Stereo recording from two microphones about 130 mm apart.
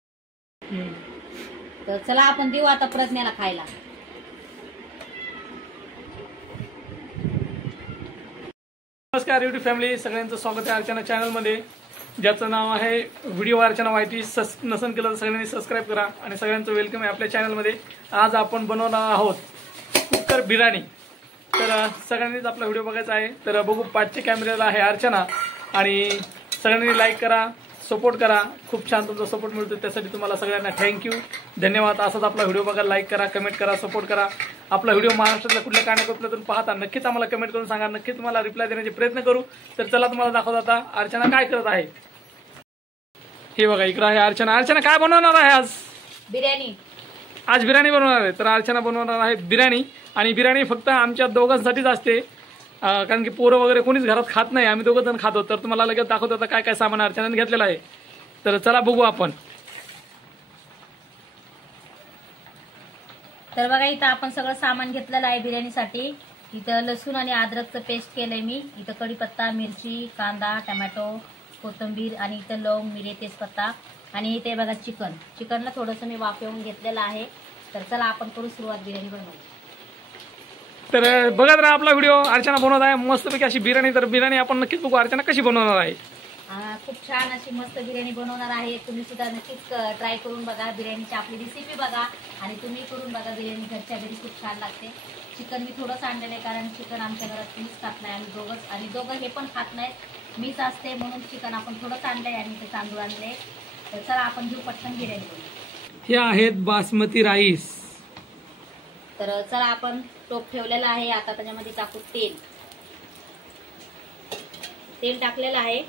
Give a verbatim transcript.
तर चला आपण देऊ आता प्रज्ञाला खायला. नमस्कार युट्यूब फॅमिली, सगळ्यांचं स्वागत आहे अर्चना चॅनलमध्ये, ज्याचं नाव आहे व्हिडिओ अर्चना वायटी. सस नसन केलं तर सगळ्यांनी सबस्क्राईब करा आणि सगळ्यांचं वेलकम आहे आपल्या चॅनलमध्ये. आज आपण बनवणार आहोत कुकर बिर्याणी. तर सगळ्यांनीच आपला व्हिडिओ बघायचा आहे. तर बघू, पाचशे कॅमेऱ्याला आहे अर्चना आणि सगळ्यांनी लाईक करा, सपोर्ट करा. खूप छान तुमचा सपोर्ट मिळतो, त्यासाठी तुम्हाला सगळ्यांना थँक्यू, धन्यवाद. असाच आपला व्हिडिओ बघा, लाईक करा, कमेंट करा, सपोर्ट करा. आपला व्हिडिओ महाराष्ट्रातल्या कुठल्या कानाकोपऱ्यातून पाहता नक्कीच आम्हाला कमेंट करून सांगा, नक्कीच तुम्हाला रिप्लाय देण्याचे प्रयत्न करू. तर चला तुम्हाला दाखवत आता अर्चना काय करत आहे. हे बघा, इकडे आहे अर्चना. अर्चना काय बनवणार आहे आज? बिर्याणी. आज बिर्याणी बनवणार आहे. तर अर्चना बनवणार आहे बिर्याणी. आणि बिर्याणी फक्त आमच्या दोघांसाठीच असते, कारण की पोरं वगैरे कोणीच घरात खात नाही, आम्ही दोघं जण खातो. तर तुम्हाला लगेच दाखवतो आता काय काय सामान अर्चनाने घेतलेलं आहे. तर चला बघू आपण. तर बघा, इथं आपण सगळं सामान घेतलेलं आहे बिर्याणीसाठी. इथं लसूण आणि अद्रकचं पेस्ट केलंय मी. इथं कढीपत्ता, मिरची, कांदा, टमॅटो, कोथिंबीर आणि इथं लवंग, मिरे, तेजपत्ता आणि इथे बघा चिकन. चिकनला थोडंसं मी वाफवून घेतलेलं आहे. तर चला आपण करू सुरुवात बिर्याणी बनवायची. तर बघत राहा आपला व्हिडिओ. अर्चना बनवत आहे मस्तपैकी अशी बिर्याणी. तर बिर्याणी आपण नक्कीच बघू अर्चना कशी बनवणार आहे. खूप छान अशी मस्त बिर्याणी बनवणार आहे. तुम्ही सुद्धा नक्कीच ट्राय करून बघा. बिर्याणीची आपली रेसिपी बघा आणि तुम्ही करून बघा. बिर्याणी घरच्या घरी खूप छान लागते. चिकन मी थोडंसं आणलेलं आहे, कारण चिकन आमच्या घरात कोणीच खात नाही. आम्ही दोघंच आणि दोघं हे पण खात नाहीत, मीच असते, म्हणून चिकन आपण थोडंसं आणलंय आणि ते तांदूळ आणले. तर चला आपण घेऊ पटकन बिर्याणी बनवू. हे आहेत बासमती राईस. तर चला आपण टोप ठेवलेला आहे. आता त्याच्यामध्ये टाकू तेल. तेल टाकलेलं आहे.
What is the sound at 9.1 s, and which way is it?
Speech, 5° left (ahead or behind).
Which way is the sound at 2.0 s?
75° right (ahead or behind).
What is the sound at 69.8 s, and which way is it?
Speech, 15° left (ahead or behind).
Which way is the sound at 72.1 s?
15° left (ahead or behind).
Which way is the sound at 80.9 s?
10° left (ahead or behind).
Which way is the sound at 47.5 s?
5° left (ahead or behind).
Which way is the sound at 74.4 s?
15° right (ahead or behind).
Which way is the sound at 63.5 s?
15° left (ahead or behind).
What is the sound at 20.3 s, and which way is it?
Speech, 10° left (ahead or behind).